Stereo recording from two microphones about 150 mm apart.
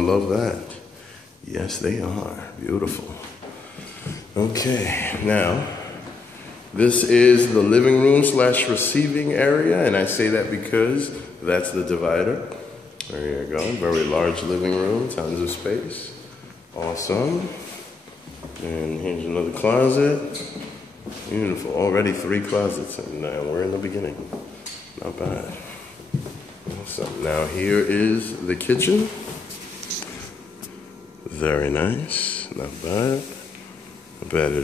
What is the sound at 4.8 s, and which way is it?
Speech, 15° left (ahead or behind).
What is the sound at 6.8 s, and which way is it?
Speech, 10° left (ahead or behind).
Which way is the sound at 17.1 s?
15° left (ahead or behind).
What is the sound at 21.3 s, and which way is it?
Speech, 15° left (ahead or behind).